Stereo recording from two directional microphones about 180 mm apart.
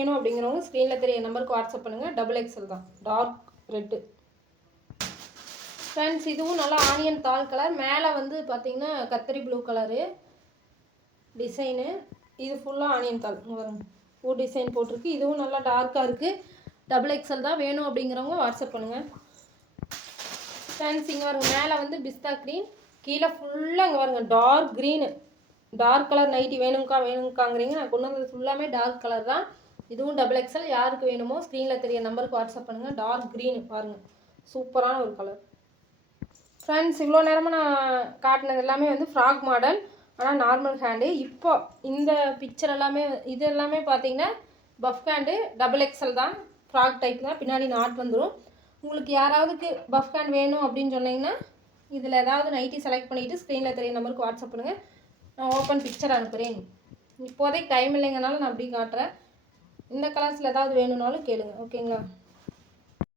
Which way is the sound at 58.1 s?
30° right (ahead or behind).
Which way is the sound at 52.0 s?
15° right (ahead or behind).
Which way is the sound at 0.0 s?
15° right (ahead or behind).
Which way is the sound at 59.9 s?
25° right (ahead or behind).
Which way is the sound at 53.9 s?
25° right (ahead or behind).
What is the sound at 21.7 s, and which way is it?
A woman's voice, 10° right (ahead or behind).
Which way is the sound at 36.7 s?
10° right (ahead or behind).